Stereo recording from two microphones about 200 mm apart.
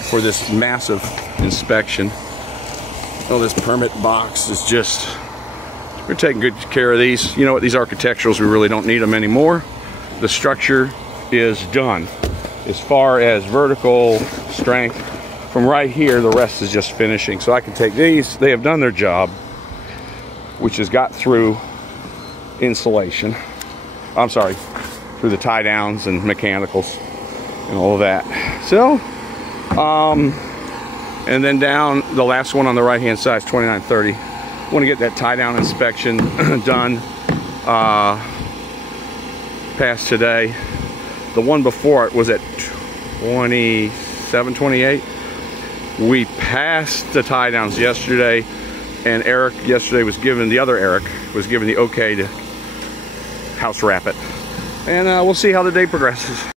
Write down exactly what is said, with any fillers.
for this massive inspection. Oh, this permit box is just, we're taking good care of these. You know what, these architecturals, we really don't need them anymore. The structure is done. As far as vertical strength, from right here, the rest is just finishing. So I can take these, they have done their job, which has got through insulation. I'm sorry, through the tie downs and mechanicals and all of that. So, um, and then down the last one on the right hand side is twenty-nine thirty. I want to get that tie down inspection done, uh, past today. The one before it was at twenty-seven twenty-eight. We passed the tie downs yesterday, and Eric yesterday was given, the other Eric was given the okay to house wrap it. And uh, we'll see how the day progresses.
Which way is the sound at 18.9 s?
Centre (ahead or behind).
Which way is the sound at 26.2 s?
5° right (ahead or behind).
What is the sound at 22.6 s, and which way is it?
Speech, 10° left (ahead or behind).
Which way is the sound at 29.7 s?
15° left (ahead or behind).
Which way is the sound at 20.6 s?
10° left (ahead or behind).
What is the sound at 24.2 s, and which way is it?
Speech, 5° left (ahead or behind).